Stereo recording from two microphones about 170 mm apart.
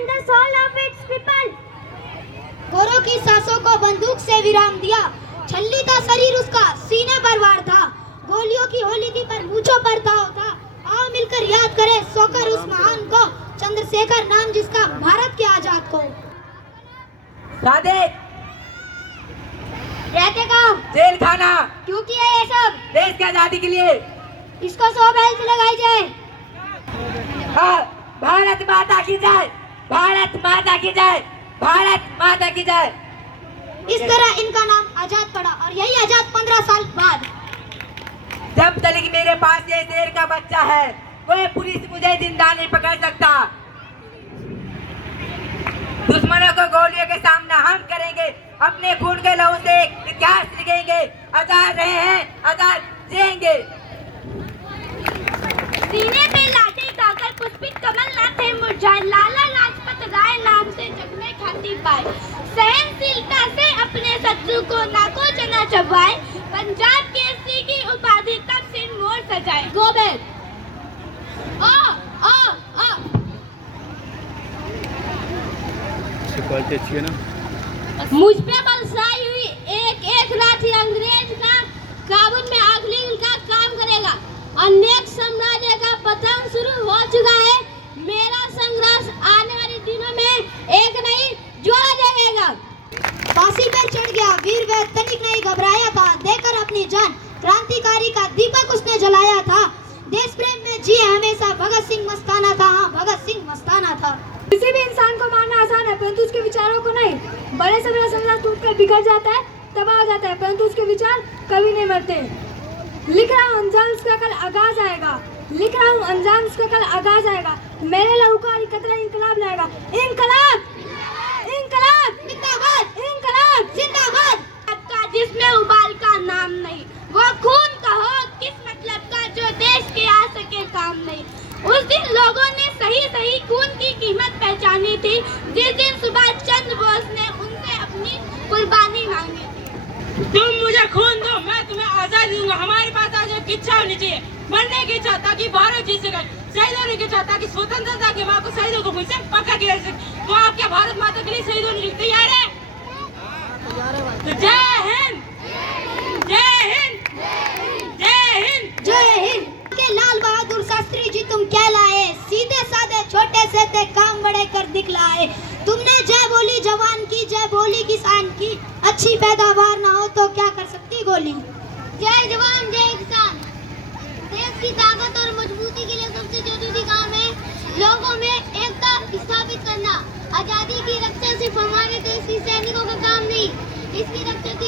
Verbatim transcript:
The soul of its people. घोरों की सांसों को बंदूक से विराम दिया, छल्ली का शरीर उसका सीने पर वार था, गोलियों की होली थी पर मूंछों पर ताव था। आओ मिलकर याद करें सोकर उस महान को, चंद्रशेखर नाम जिसका भारत के आजाद को। राधे रहते कहाँ? जेल खाना। क्यों किया ये सब? देश की आजादी के लिए। इसको सौ बैल से लगाई जाए। हाँ, भारत माता की जय, भारत माता की जय, भारत माता की जय। इस तरह इनका नाम आजाद पड़ा और यही आजाद पंद्रह साल बाद। जब तक मेरे पास ये शेर का बच्चा है, कोई पुलिस मुझे जिंदा नहीं पकड़ सकता। दुश्मनों को गोलियों के सामना हम करेंगे, अपने खून के लहू से इतिहास लिखेंगे। आजाद रहे हैं, आजाद जिएंगे। सीने पे लाठी दागल पुष्पित कमल ना थे मुरझाए, लाला लाजपत राय नाम से जग में ख्याति पाए। सहनशीलता से अपने शत्रु को नाको जना चबाए, पंजाब केसरी की उपाधि तक सिर मोर सजाए। गोबेद ओ ओ ओ क्वालिटी अच्छी है ना। मुझ पे बरसाई हुई एक एक लाठी अंग्रेज का काबुल में आखिरी का काम करेगा। अनेक साम्राज्य का पतन शुरू हो चुका है, मेरा संघर्ष आने वाले दिनों में एक नहीं जोड़ा जाएगा। फांसी पर चढ़ गया वीर वह तनिक नहीं घबराया था, देकर अपनी जान क्रांतिकारी का दीपक उसने जलाया था। देश प्रेम में जिए हमेशा भगत सिंह मस्ताना था। हाँ, भगत सिंह मस्ताना था। किसी भी इंसान को मारना आसान है, परंतु उसके विचारों को नहीं। बड़े से बड़ा समाज टूटकर बिखर जाता है, तबाह हो जाता है, परंतु उसके विचार कभी नहीं मरते। लिख रहा हूँ अंजाम उसका कल आगाज आएगा, लिख रहा हूँ अंजाम उसका कल आगाज आएगा। मेरे लहू का कतरा इंकलाब लाएगा। इंकलाब, इंकलाब, जिंदाबाद, इंकलाब, जिंदाबाद। आपका जिसमें उबाल का नाम नहीं, वो खून का हो किस मतलब का जो देश के आ सके काम नहीं। उस दिन लोगों ने सही सही खून की कीमत पहचानी थी, जिस दिन सुभाष चंद्र बोस ने उनसे अपनी कुर्बानी मांगी थी। तुम मुझे खून दो, मैं तुम्हें आजादी दूंगा। हमारे पास आज एक इच्छा होनी चाहिए, मरने की इच्छा ताकि भारत जीत सके, शहीद होने की इच्छा ताकि स्वतंत्रता की माँ को शहीदों को मुझसे पक्का किया जा सके। तो आप क्या भारत माता के लिए शहीद होने के लिए तैयार है? तो जय हिंद, जय हिंद, जय हिंद, जय हिंद। के लाल बहादुर शास्त्री जी तुम क्या लाए, सीधे साधे छोटे से थे काम बड़े कर दिखलाए। तुमने जय बोली जवान की, जय बोली किसान की, अच्छी पैदावार ना हो तो क्या कर सकती गोली। जय जवान जय किसान। देश की ताकत और मजबूती के लिए सबसे जरूरी काम है लोगों में एकता स्थापित करना। आजादी की रक्षा सिर्फ हमारे देश के सैनिकों का काम नहीं, इसकी रक्षा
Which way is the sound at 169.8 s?
40° right (ahead or behind).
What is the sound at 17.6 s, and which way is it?
A man's voice, 35° right (ahead or behind).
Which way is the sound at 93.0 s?
60° left (ahead or behind).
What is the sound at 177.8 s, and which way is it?
Vehicle, 35° right (ahead or behind).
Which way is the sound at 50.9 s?
40° right (ahead or behind).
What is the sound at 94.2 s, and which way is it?
A child's voice, 45° right (ahead or behind).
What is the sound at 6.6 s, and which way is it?
A child's voice, 50° right (ahead or behind).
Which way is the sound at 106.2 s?
35° right (ahead or behind).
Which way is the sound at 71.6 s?
45° right (ahead or behind).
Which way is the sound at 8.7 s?
45° right (ahead or behind).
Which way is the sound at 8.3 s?
50° right (ahead or behind).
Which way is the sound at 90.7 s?
40° right (ahead or behind).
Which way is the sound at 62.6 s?
Centre (ahead or behind).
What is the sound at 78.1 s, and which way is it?
A woman's voice, 30° right (ahead or behind).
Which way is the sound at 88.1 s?
35° right (ahead or behind).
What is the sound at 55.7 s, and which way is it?
Children playing, 65° right (ahead or behind).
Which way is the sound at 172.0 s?
35° right (ahead or behind).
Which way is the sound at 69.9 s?
45° right (ahead or behind).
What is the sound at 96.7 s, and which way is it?
A child's voice, 45° right (ahead or behind).